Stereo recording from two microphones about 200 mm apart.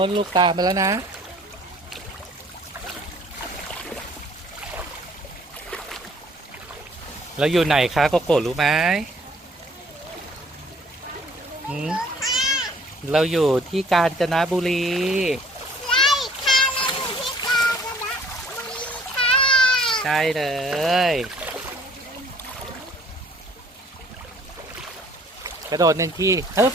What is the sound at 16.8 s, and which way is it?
Splash, 25° left (ahead or behind).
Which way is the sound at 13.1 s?
Centre (ahead or behind).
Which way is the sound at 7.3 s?
Centre (ahead or behind).